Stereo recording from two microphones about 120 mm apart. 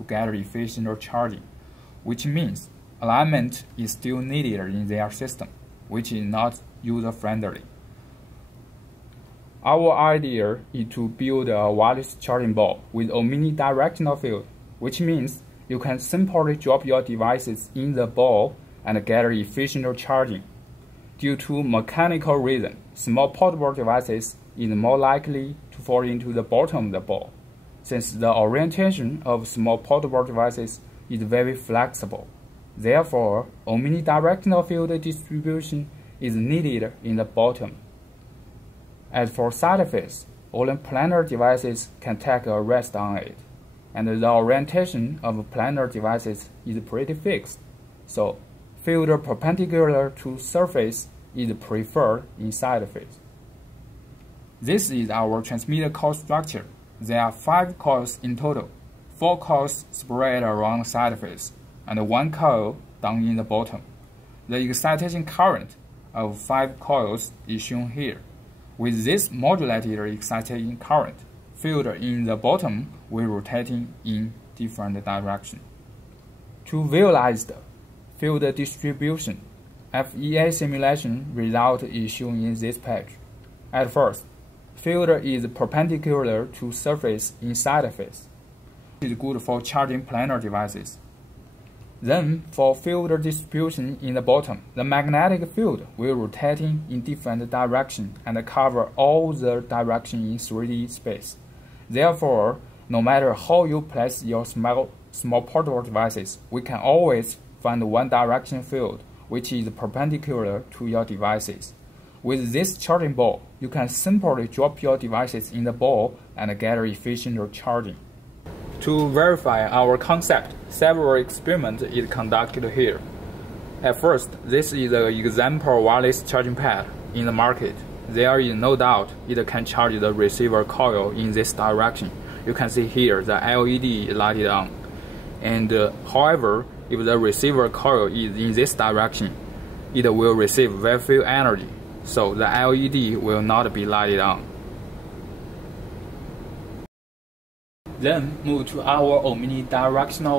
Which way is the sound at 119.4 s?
40° left (ahead or behind).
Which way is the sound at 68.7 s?
15° left (ahead or behind).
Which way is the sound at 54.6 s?
15° left (ahead or behind).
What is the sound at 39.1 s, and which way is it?
Speech, 15° left (ahead or behind).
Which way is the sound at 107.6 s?
15° left (ahead or behind).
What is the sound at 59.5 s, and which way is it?
Speech, 5° right (ahead or behind).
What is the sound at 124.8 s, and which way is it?
Speech, 30° right (ahead or behind).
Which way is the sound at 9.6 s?
15° left (ahead or behind).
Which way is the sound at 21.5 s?
10° left (ahead or behind).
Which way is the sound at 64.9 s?
15° left (ahead or behind).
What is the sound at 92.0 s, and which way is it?
Speech, 15° left (ahead or behind).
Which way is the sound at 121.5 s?
35° left (ahead or behind).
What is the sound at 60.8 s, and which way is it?
Speech, 15° left (ahead or behind).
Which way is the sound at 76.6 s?
15° left (ahead or behind).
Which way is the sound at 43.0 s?
15° left (ahead or behind).